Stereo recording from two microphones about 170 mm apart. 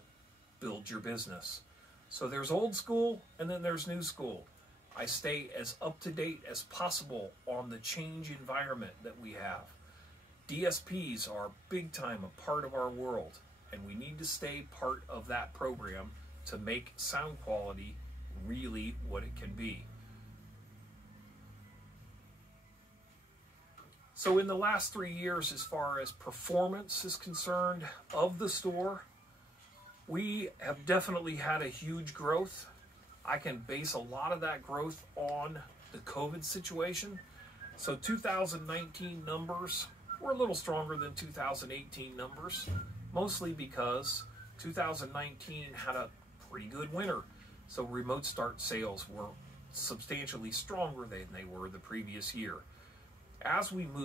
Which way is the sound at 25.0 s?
Centre (ahead or behind).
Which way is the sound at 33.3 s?
15° left (ahead or behind).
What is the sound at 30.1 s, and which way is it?
Speech, 20° right (ahead or behind).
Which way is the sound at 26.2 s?
5° right (ahead or behind).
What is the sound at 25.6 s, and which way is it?
Speech, 15° left (ahead or behind).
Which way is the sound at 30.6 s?
5° right (ahead or behind).